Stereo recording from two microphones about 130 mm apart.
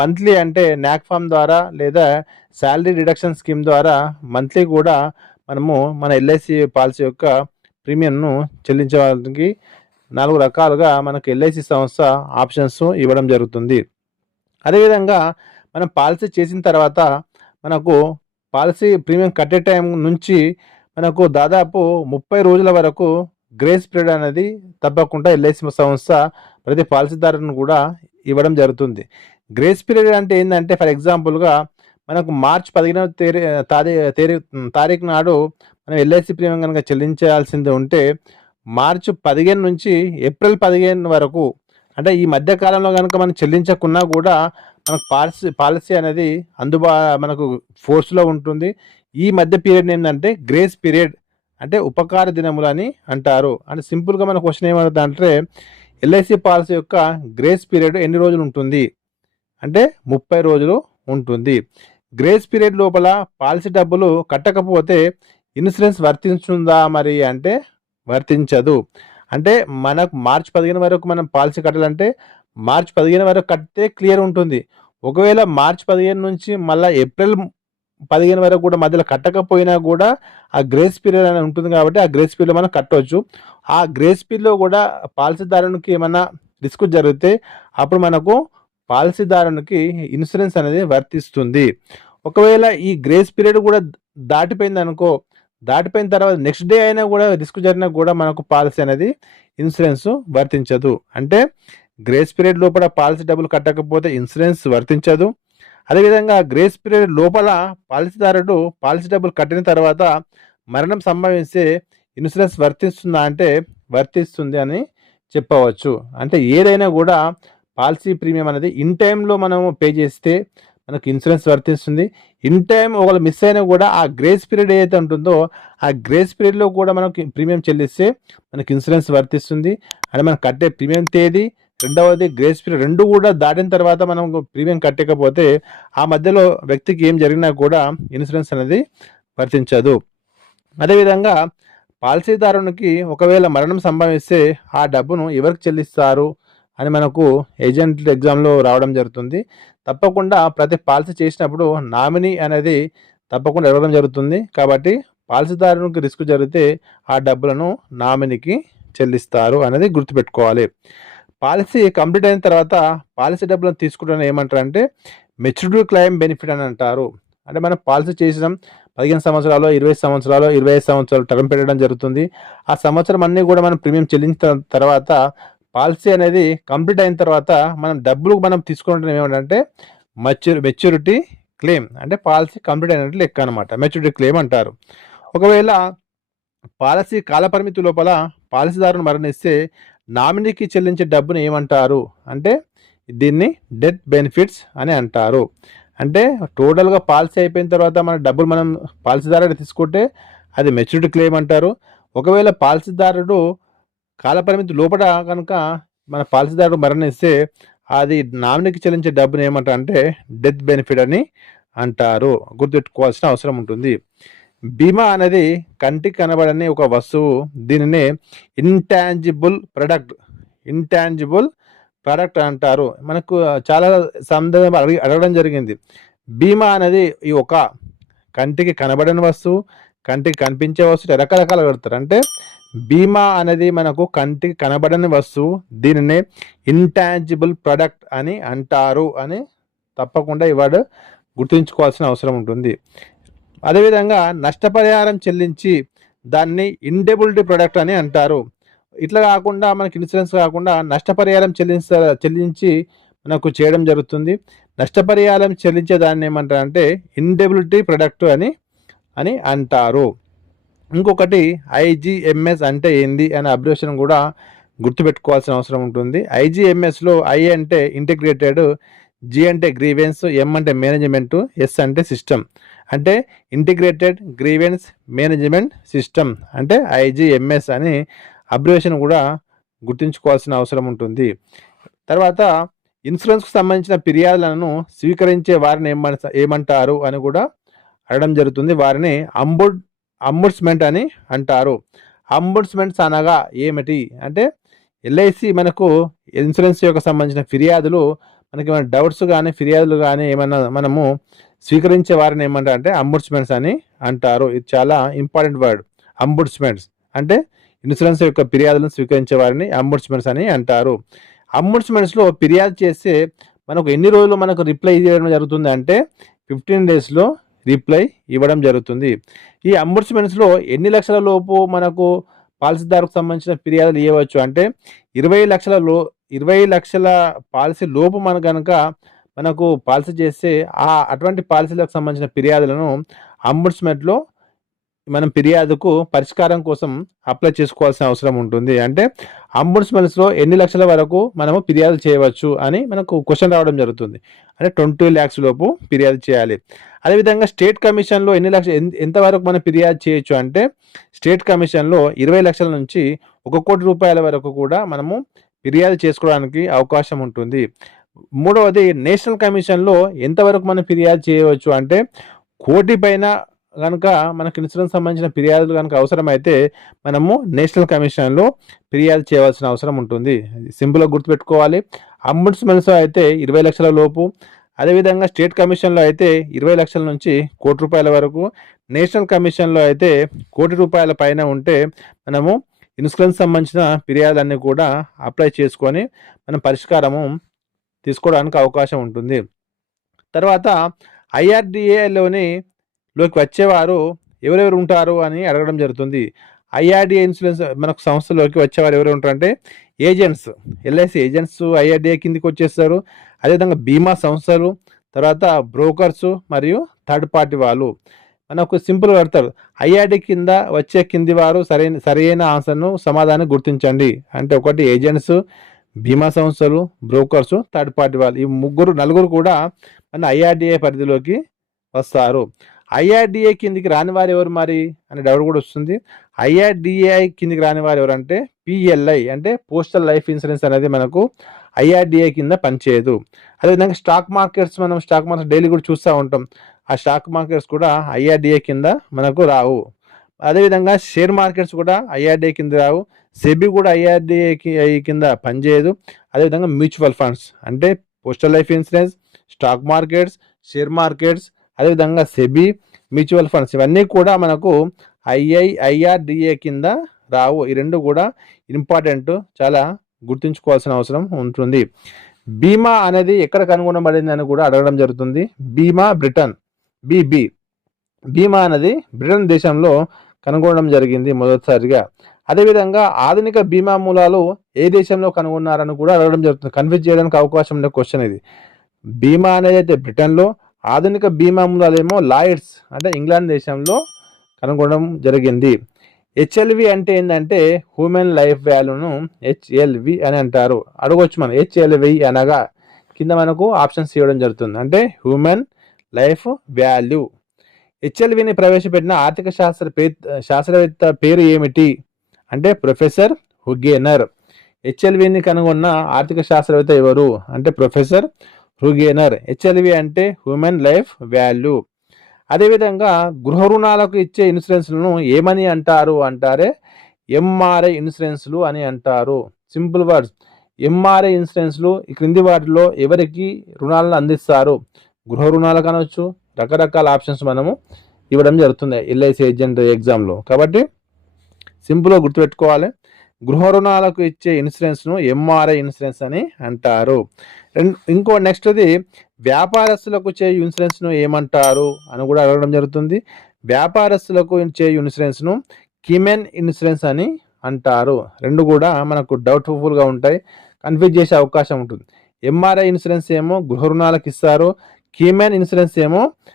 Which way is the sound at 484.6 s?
35° left (ahead or behind).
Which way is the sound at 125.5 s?
65° left (ahead or behind).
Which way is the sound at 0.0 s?
50° left (ahead or behind).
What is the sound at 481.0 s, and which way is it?
A man's voice, 35° left (ahead or behind).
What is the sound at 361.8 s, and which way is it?
A man's voice, 55° left (ahead or behind).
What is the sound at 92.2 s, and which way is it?
Speech, 45° left (ahead or behind).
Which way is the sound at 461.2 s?
35° left (ahead or behind).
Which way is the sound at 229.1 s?
55° left (ahead or behind).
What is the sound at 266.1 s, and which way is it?
Speech, 65° left (ahead or behind).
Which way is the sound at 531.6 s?
45° left (ahead or behind).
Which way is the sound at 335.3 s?
60° left (ahead or behind).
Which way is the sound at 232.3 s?
50° left (ahead or behind).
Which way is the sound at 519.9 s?
30° left (ahead or behind).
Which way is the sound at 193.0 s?
55° left (ahead or behind).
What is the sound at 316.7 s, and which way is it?
Speech, 40° left (ahead or behind).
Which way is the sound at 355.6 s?
60° left (ahead or behind).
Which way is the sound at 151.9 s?
45° left (ahead or behind).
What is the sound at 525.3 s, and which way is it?
A man's voice, 55° left (ahead or behind).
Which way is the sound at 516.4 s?
35° left (ahead or behind).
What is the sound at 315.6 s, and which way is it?
Speech, 55° left (ahead or behind).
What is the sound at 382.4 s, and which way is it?
Speech, 45° left (ahead or behind).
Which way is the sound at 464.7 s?
40° left (ahead or behind).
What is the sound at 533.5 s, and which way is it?
Speech, 50° left (ahead or behind).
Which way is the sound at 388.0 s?
55° left (ahead or behind).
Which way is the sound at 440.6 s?
55° left (ahead or behind).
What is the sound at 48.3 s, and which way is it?
Speech, 30° left (ahead or behind).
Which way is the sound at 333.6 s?
45° left (ahead or behind).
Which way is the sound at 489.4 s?
40° left (ahead or behind).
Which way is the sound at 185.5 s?
60° left (ahead or behind).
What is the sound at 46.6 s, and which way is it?
Speech, 45° left (ahead or behind).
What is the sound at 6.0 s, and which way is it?
Speech, 60° left (ahead or behind).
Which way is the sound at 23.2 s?
40° left (ahead or behind).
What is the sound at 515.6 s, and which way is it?
Speech, 25° left (ahead or behind).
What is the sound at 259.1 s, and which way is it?
Speech, 45° left (ahead or behind).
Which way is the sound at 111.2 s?
55° left (ahead or behind).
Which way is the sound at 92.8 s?
50° left (ahead or behind).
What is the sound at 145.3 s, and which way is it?
A man's voice, 35° left (ahead or behind).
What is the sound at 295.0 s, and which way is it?
Speech, 60° left (ahead or behind).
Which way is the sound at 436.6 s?
50° left (ahead or behind).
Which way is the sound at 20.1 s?
45° left (ahead or behind).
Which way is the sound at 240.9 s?
55° left (ahead or behind).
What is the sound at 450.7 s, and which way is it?
Speech, 30° left (ahead or behind).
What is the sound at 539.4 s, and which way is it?
Speech, 60° left (ahead or behind).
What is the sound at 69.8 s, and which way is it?
A man's voice, 55° left (ahead or behind).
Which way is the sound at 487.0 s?
40° left (ahead or behind).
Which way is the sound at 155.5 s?
35° left (ahead or behind).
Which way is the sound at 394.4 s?
60° left (ahead or behind).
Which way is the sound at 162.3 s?
50° left (ahead or behind).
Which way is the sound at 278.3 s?
70° left (ahead or behind).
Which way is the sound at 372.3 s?
40° left (ahead or behind).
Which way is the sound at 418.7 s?
55° left (ahead or behind).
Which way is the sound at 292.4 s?
40° left (ahead or behind).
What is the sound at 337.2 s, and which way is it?
Speech, 65° left (ahead or behind).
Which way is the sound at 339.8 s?
45° left (ahead or behind).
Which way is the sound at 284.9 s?
55° left (ahead or behind).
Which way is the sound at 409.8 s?
60° left (ahead or behind).